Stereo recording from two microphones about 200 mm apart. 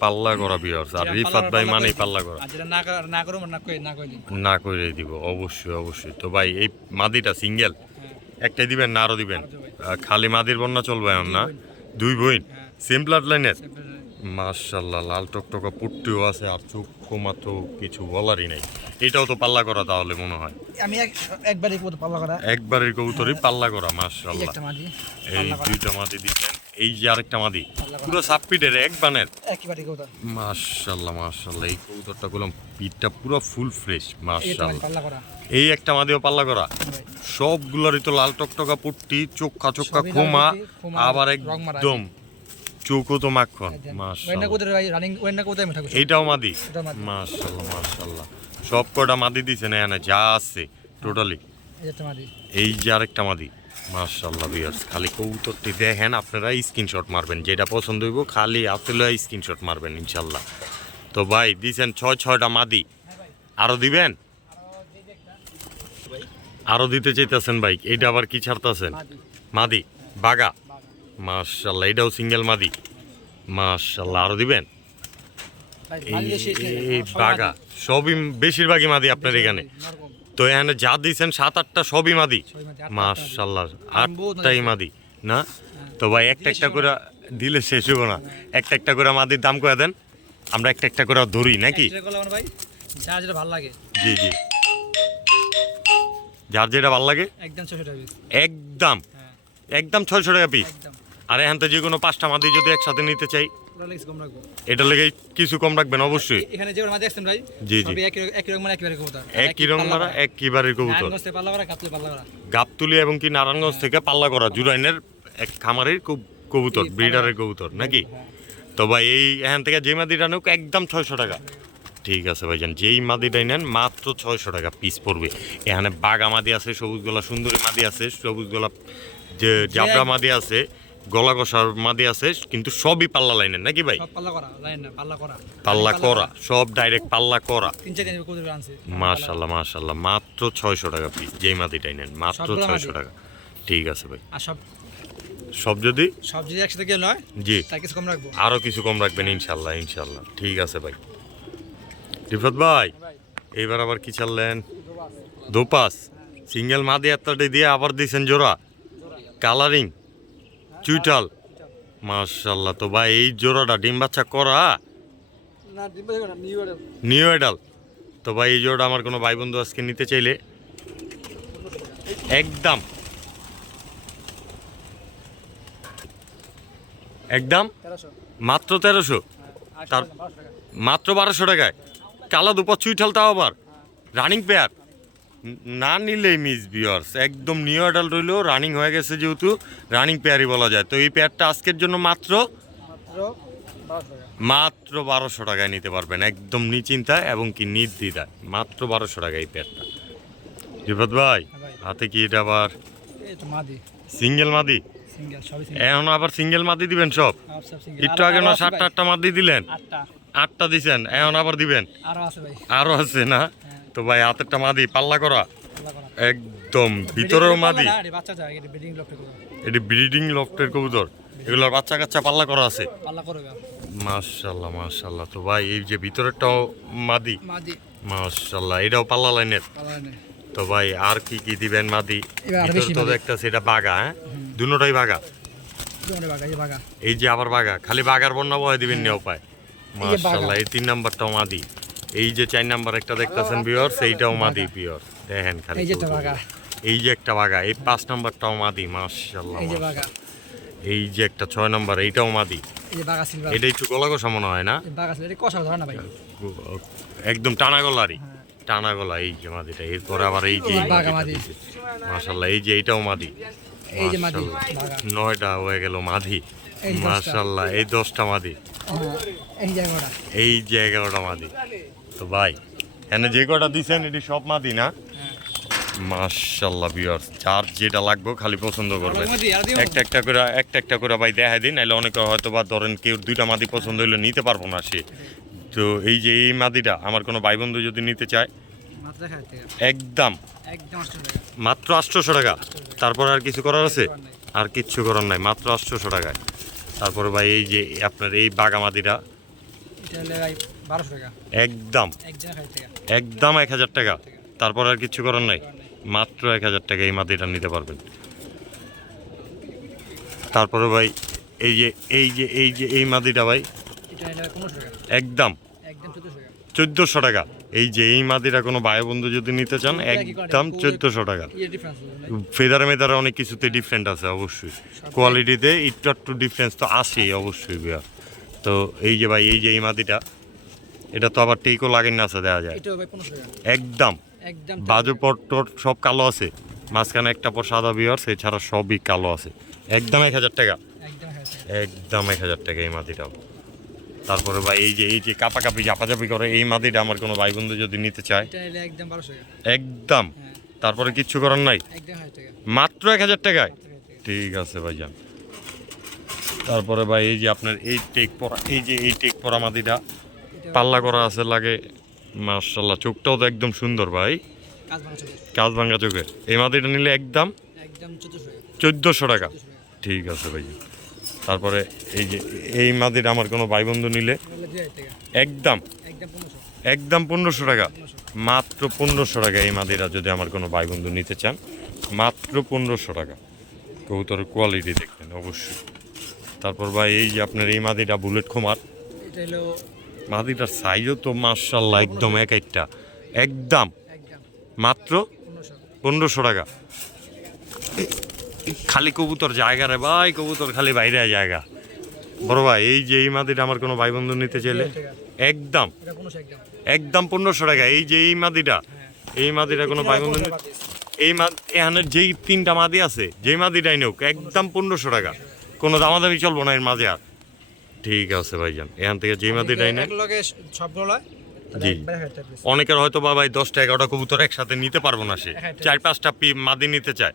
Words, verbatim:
পাল্লা করা ভিউয়ার্স, আর রিফাত ভাই মানেই পাল্লা করা। না করে দিব অবশ্যই অবশ্যই। তো ভাই এই মাদিটা সিঙ্গেল একটাই দিবেন না আরও দিবেন? খালি মাদির বন্যা চলবে না? দুই বইন সেম ব্লাড লাইনের? মাশাআল্লাহ, লাল টকটকা পুট্টিও আছে আর চোখ মাত্র কিছু বলারই নাই। এটাও তো পাল্লা করা তাহলে মনে হয়? আমি একবারই পাল্লা করা, একবারের কবুতরই পাল্লা করা। মাশাআল্লাহ, এই দুইটা মাদি দিচ্ছেন, এই যে আরেকটা মাদি পুরো সাবপিটের এক বানের একবারই কবুতর। মাশাআল্লাহ মাশাআল্লাহ, এই কবুতরটা গুলাম পিঠটা পুরো ফুল ফ্রেশ। মাশাআল্লাহ, এই একটা মাদিও পাল্লা করা। সবগুলোরই তো লাল টকটকা পুট্টি, চোখা চোখা খোমা, আবার একদম চোখও তো মাখন। মাশাআল্লাহ, এইটাও মাদি। মাশাআল্লাহ মাশাআল্লাহ, সব কটা মাদি দিছে না এখানে যা আছে টোটালি। এই যে আরেকটা মাদি। মাশাআল্লাহ ভিউয়ার্স, খালি কবুতরটি দেখেন, আপনারা স্ক্রিনশট মারবেন, যেটা পছন্দ হইব খালি আসলে স্ক্রিনশট মারবেন ইনশাল্লাহ। তো ভাই দিছেন ছয় ছয়টা মাদি, আরো দিবেন? আরো দিতে চাইতেছেন ভাই? এইটা আবার কি ছাড়তেছেন? মাদি বাগা। মাশাআল্লাহ, এটাও সিঙ্গেল মাদি। মাশাআল্লাহ, আরো দিবেন? এই বাগা সবই বেশিরভাগই মাদি আপনার এখানে। তো এখানে যা দিয়েছেন সাত আটটা সবই মাদি। মাশাআল্লাহ, আটটাই মাদি না? তো ভাই একটা একটা করে দিলে শেষ হবো না, একটা একটা করে মাদির দাম করে দেন, আমরা একটা একটা করে ধরি নাকি? জি জি, যার যেটা ভালো লাগে একদম একদম ছয়শো টাকা পিস। আর এখান থেকে যে কোনো পাঁচটা মাদি যদি একসাথে নিতে চাই এটা লেগে কিছু কম রাখবেন অবশ্যই। এখানে যে মাদি দেখছেন ভাই, জি জি, একই রকম একবারে কবুতর, একই রকম মারা একবারে কবুতর, নারায়ণগঞ্জ থেকে পাল্লা করা, গাবতলী পাল্লা করা, গাবতলী এবং কি নারায়ণগঞ্জ থেকে পাল্লা করা জুরাইনের এক খামারের কবুতর, ব্রিডারের কবুতর নাকি? তো ভাই এই এখান থেকে যে মাদিটা নেক একদম ছয়শো টাকা। ঠিক আছে ভাইজান, যেই মাদিটাই নেন মাত্র ছয়শো টাকা পিস পড়বে। এখানে বাগা মাদি আছে, সবুজ গলা সুন্দরী মাদি আছে, সবুজ গলা যে জাবরা মাদি আছে, গলা কষার মাদি আছে, কিন্তু সবই পাল্লা লাইনের নাকি ভাই? পাল্লা করা, সব ডাইরেক্ট পাল্লা করা। মাশাআল্লাহ মাশাআল্লাহ, মাত্র ছয়শো টাকা পিস যেই মাদিটাই নেন, মাত্র ছয়শো টাকা। ঠিক আছে ভাই, সব যদি সব যদি একসাথে গেলে হয় জি কিছু কম রাখবো, আরো কিছু কম রাখবেন ইনশাআল্লাহ ইনশাআল্লাহ। ঠিক আছে ভাই। রিফাত ভাই এইবার আবার কি চাললেন? দোপাস সিঙ্গেল মাদি একটাতে দিয়ে আবার দিয়েছেন জোড়া কালারিং চুইটাল। মাশাআল্লাহ, তো ভাই এই জোড়াটা ডিম বাচ্চা করা নিউ এডাল? তো ভাই এই জোড়াটা আমার কোনো ভাই বন্ধু আজকে নিতে চাইলে একদম একদম মাত্র তেরোশো, তার মাত্র বারোশো টাকায় কালা দুপা চুইঠাল, তাও আবার রানিং পেয়ার। না নিলেই মিস ভিউয়ার্স, একদম নিউ অ্যাডাল্ট রইলেও রানিং হয়ে গেছে, যেহেতু রানিং পেয়ারই বলা যায়। তো এই পেয়ারটা আজকের জন্য মাত্র মাত্র বারোশো টাকায় নিতে পারবেন, একদম নিশ্চিন্তায় এবং কি নির্দ্বিধায়, মাত্র বারোশো টাকায় এই পেয়ারটা। রিফাত ভাই হাতে কি এটা আবার সিঙ্গেল মাদি? এখন আবার সিঙ্গেল মাদি দিবেন সব? একটু আগে না সাতটা আটটা মাদি দিলেন, আটটা দিছেন, এখন আবার দিবেন? আরো আছে না? তো ভাই হাতেরটা মাদি পাল্লা করা। একদম ভিতরের মাদি বাচ্চা যায় এটা ব্রিডিং লফটের কবুতর এটা ব্রিডিং লফটের কবুতর এগুলোর বাচ্চা কাচ্চা পাল্লা করা আছে পাল্লা করবে মাশাআল্লাহ মাশাআল্লাহ তো ভাই এই যে ভিতরেরটাও মাদি মাদি মাশাআল্লাহ এটাও পাল্লা লাইনের পাল্লা লাইনের তো ভাই আর কি কি দিবেন মাদি ভিতর তো দেখতাছি এটা বাগা হ্যাঁ দুটোটাই বাগা দুটোটাই বাগা এই বাগা এই যে আবার বাগা খালি বাগার বন্যা বয় দিবেন না উপায় মাশাআল্লাহ এই তিন নাম্বারটাও মাদি এই যে চার নাম্বার একটা দেখতাছেন ভিউয়ার্স এইটাও মাদি ভিউয়ার্স দেখেন খালি এই যে একটা বাগা এই যে একটা বাগা এই পাঁচ নাম্বারটাও মাদি মাশাআল্লাহ এই যে বাগা এই যে একটা ছয় নাম্বার এইটাও মাদি এই যে বাগা সিলভার এটা একটু গলা কষা মনে হয় না বাগা সিলভার এটা কষা ধরে না ভাই একদম টানা গলারই টানা গলা এই যে মাদিটা এরপর আবার এই যে বাগা মাদি মাশাআল্লাহ এই যে এইটাও মাদি এই যে মাদি বাগা নয়টা হয়ে গেল মাদি মাশাআল্লাহ এই দশটা মাদি এই জায়গাটা এই জায়গাটা মাদি তো ভাই এখানে যে কটা দিছেন এটি সব মাদি না মাশাআল্লাহ ভিউয়ার্স যার যেটা লাগবে খালি পছন্দ করবেন একটা একটা করে একটা একটা করে ভাই দেখাই দিন নাহলে অনেকে হয়তো বা ধরেন কেউ দুইটা মাদি পছন্দ হইলে নিতে পারবো না সে তো এই যে এই মাদিটা আমার কোনো ভাই বন্ধু যদি নিতে চায় একদম মাত্র আটশোশো টাকা তারপর আর কিছু করার আছে আর কিচ্ছু করার নাই মাত্র আটশোশো টাকায় তারপরে ভাই এই যে আপনার এই বাগা মাদিটা একদম একদম এক হাজার টাকা তারপর আর কিচ্ছু করার নাই মাত্র এক হাজার টাকা এই মাদিটা নিতে পারবেন তারপরে ভাই এই যে এই যে এই যে এই মাদিটা ভাই একদম চোদ্দোশো টাকা এই যে এই মাদিটা কোনো ভাই বন্ধু যদি নিতে চান একদম চোদ্দোশো টাকা ফেদারে মেদারে অনেক কিছুতে ডিফারেন্ট আছে অবশ্যই কোয়ালিটিতে একটু একটু ডিফারেন্স তো আসেই অবশ্যই ভাইয়া তো এই যে ভাই এই যে এই মাদিটা এটা তো আবার টেকও লাগেন না আছে দেখা যায় একদম বাজু পট্টর সব কালো আছে মাঝখানে একটা পর সাদা ভিউয়ার্স এছাড়া সবই কালো আছে একদম এক হাজার টাকা একদম এক হাজার টাকা এই মাদিটাও তারপরে ভাই এই যে এই যে কাপাকাপি জাপাজাপি করে এই মাদিটা আমার কোনো ভাই বন্ধু যদি নিতে চায় একদম তারপরে কিচ্ছু করার নাই মাত্র এক হাজার টাকায় ঠিক আছে ভাইজান তারপরে ভাই এই যে আপনার এই টেক পরা এই যে এই টেক পরা মাদিটা পাল্লা করা আছে লাগে মাশাআল্লাহ চোখটাও তো একদম সুন্দর ভাই কাজ ভাঙা চোখের এই মাদিটা নিলে একদম চোদ্দোশো টাকা ঠিক আছে ভাই তারপরে এই যে এই মাদিটা আমার কোনো ভাই বন্ধু নিলে একদম একদম পনেরোশো টাকা মাত্র পনেরোশো টাকা এই মাদিটা যদি আমার কোনো ভাই বন্ধু নিতে চান মাত্র পনেরোশো টাকা কবুতর কোয়ালিটি দেখবেন অবশ্যই তারপর ভাই এই যে আপনার এই মাদিটা বুলেট খোমার মাদিটার সাইজও তো মাশাআল্লাহ একদম এক একটা একদম মাত্র পনেরোশো টাকা খালি কবুতর জায়গা রে ভাই কবুতর খালি বাইরে জায়গা বড় ভাই এই যে এই মাদিটা আমার কোনো ভাই বন্ধু নিতে চাইলে একদম একদম পনেরোশো টাকা এই যে এই মাদিটা এই মাদিটা কোনো ভাই বন্ধু এই মাদ এখানে যেই তিনটা মাদি আছে যেই মাদিটাই নোক একদম পনেরোশো টাকা কোনো দামাদামি চলবো না এর মাঝে আর ঠিক আছে ভাইজান এখান থেকে যেই মাদিটাই না জি অনেকের হয়তো বা ভাই দশটা এগারোটা কবুতর একসাথে নিতে পারবো না সে চার পাঁচটা পি মাদি নিতে চায়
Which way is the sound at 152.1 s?
5° right (ahead or behind).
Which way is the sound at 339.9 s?
40° right (ahead or behind).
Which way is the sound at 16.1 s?
25° left (ahead or behind).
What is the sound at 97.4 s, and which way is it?
A man's voice, 60° right (ahead or behind).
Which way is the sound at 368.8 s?
5° right (ahead or behind).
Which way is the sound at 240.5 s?
5° right (ahead or behind).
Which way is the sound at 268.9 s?
25° right (ahead or behind).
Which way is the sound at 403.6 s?
10° right (ahead or behind).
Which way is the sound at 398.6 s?
25° right (ahead or behind).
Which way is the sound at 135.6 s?
5° right (ahead or behind).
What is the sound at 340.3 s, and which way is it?
Speech, 20° right (ahead or behind).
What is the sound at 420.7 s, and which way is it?
Speech, 45° right (ahead or behind).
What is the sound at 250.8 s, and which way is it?
Speech, 10° right (ahead or behind).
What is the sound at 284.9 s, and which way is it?
Speech, 5° right (ahead or behind).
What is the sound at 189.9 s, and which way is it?
A man's voice, 10° right (ahead or behind).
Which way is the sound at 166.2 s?
15° left (ahead or behind).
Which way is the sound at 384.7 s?
5° right (ahead or behind).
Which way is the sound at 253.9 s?
5° right (ahead or behind).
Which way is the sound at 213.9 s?
5° right (ahead or behind).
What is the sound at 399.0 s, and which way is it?
Speech, 15° right (ahead or behind).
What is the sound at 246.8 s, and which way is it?
Speech, 10° right (ahead or behind).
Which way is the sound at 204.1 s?
5° right (ahead or behind).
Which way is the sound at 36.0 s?
35° left (ahead or behind).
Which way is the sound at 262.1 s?
10° right (ahead or behind).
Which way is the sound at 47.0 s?
25° left (ahead or behind).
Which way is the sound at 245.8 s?
60° right (ahead or behind).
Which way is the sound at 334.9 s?
20° right (ahead or behind).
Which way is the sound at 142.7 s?
5° right (ahead or behind).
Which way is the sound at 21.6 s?
35° right (ahead or behind).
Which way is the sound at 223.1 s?
40° right (ahead or behind).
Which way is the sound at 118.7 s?
5° right (ahead or behind).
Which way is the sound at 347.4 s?
25° right (ahead or behind).